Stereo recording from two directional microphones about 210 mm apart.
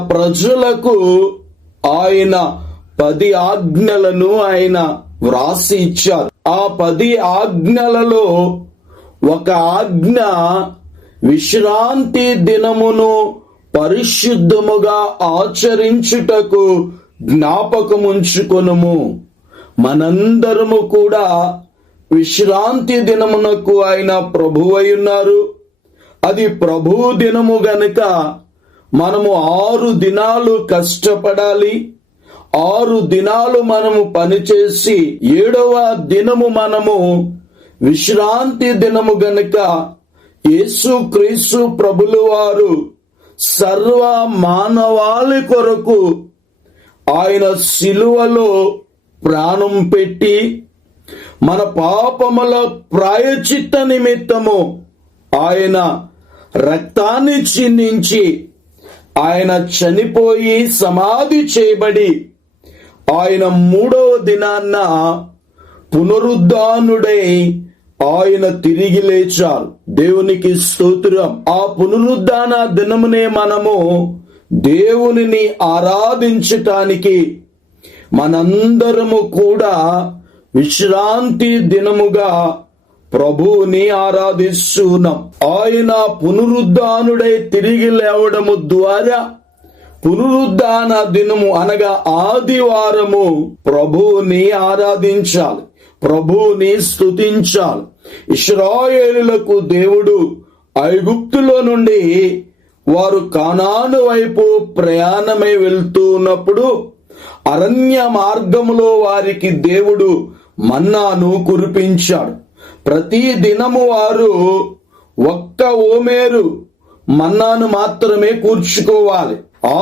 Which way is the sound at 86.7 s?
10° right (ahead or behind).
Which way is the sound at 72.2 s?
10° right (ahead or behind).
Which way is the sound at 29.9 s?
10° right (ahead or behind).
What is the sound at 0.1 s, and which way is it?
Speech, 5° right (ahead or behind).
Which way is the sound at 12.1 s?
10° right (ahead or behind).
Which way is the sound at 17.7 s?
5° right (ahead or behind).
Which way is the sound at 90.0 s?
10° right (ahead or behind).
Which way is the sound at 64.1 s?
10° right (ahead or behind).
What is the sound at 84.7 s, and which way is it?
Speech, 5° right (ahead or behind).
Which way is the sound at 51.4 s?
5° right (ahead or behind).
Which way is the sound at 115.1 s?
5° right (ahead or behind).